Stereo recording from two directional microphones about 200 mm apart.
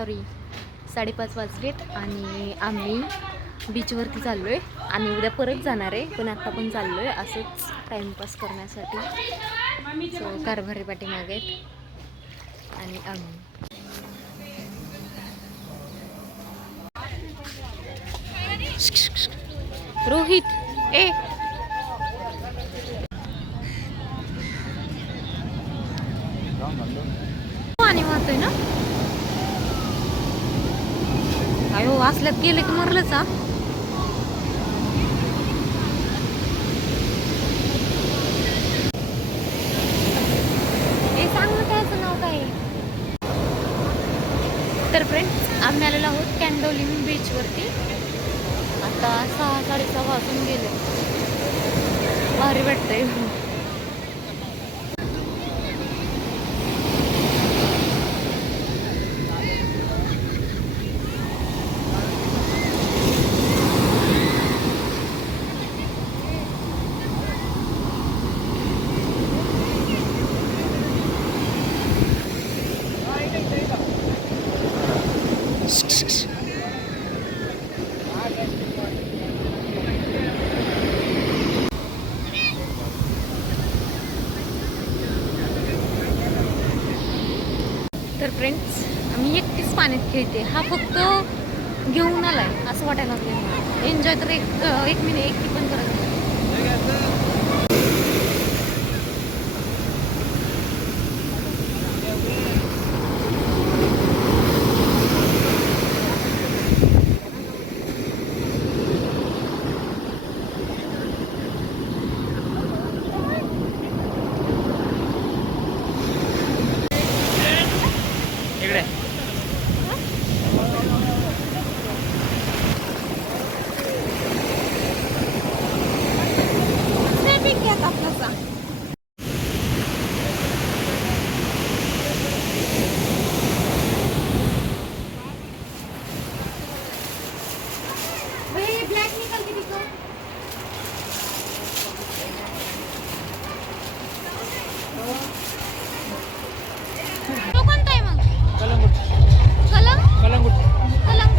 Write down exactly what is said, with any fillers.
Sorry साडेपाच वाजलेत आणि आम्ही बीचवरती चाललो आहे. आम्ही उद्या परत जाणार आहे, पण आत्ता पण चाललो आहे असंच टाईमपास करण्यासाठी. सो कारभारी पाठीमागे आहेत आणि आम्ही रोहित ए पाणी वाहतोय ना. अयो असल्यात गेले की मरलंच. हा हे सांग ना त्याचं नाव काय. तर फ्रेंड्स आम्ही आलेलो आहोत कॅन्डोलिन बीचवरती. आता सहा साडेसहा वाजून गेले. भारी वाटतंय. तर फ्रेंड्स आम्ही एकटीच पाण्यात खेळते. हा फक्त घेऊन आलाय असं वाटायला लागलं. एन्जॉय तर एक एक मिनिट एकटी पण करत नाही. तो कोणता आहे मग. कलंगूट. कलंग कलंगूट कलंगूट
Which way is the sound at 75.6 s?
5° left (ahead or behind).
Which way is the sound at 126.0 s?
55° left (ahead or behind).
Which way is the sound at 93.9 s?
15° left (ahead or behind).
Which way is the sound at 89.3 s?
20° left (ahead or behind).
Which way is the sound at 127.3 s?
25° right (ahead or behind).